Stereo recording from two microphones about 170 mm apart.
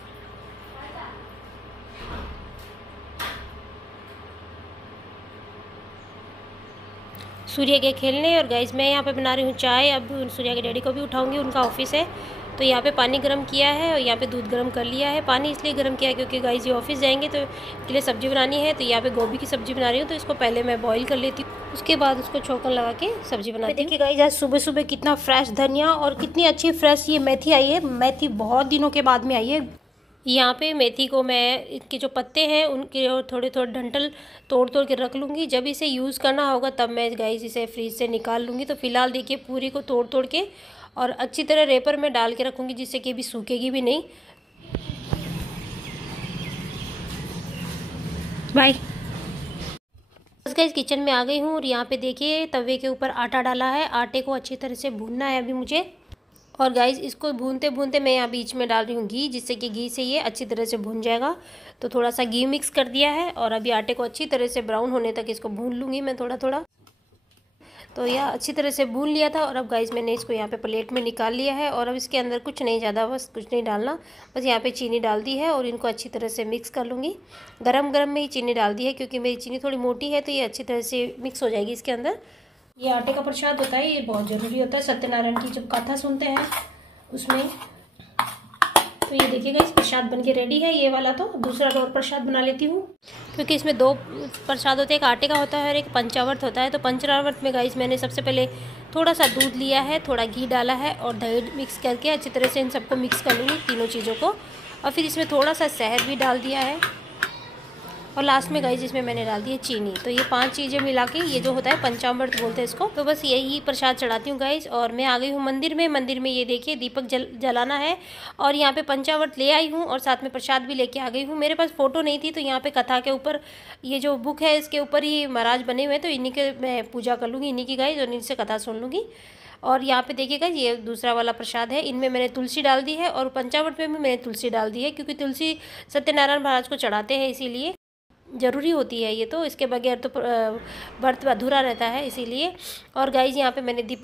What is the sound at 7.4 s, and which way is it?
Speech, centre (ahead or behind).